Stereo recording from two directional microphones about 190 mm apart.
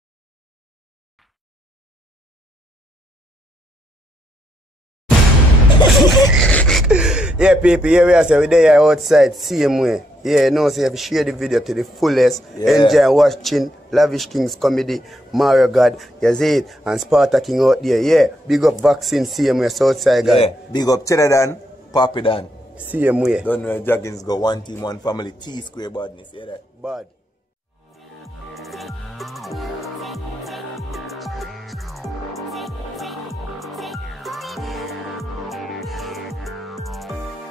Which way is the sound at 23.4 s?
10° left (ahead or behind).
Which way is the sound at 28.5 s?
Centre (ahead or behind).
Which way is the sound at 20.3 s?
30° left (ahead or behind).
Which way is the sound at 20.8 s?
20° left (ahead or behind).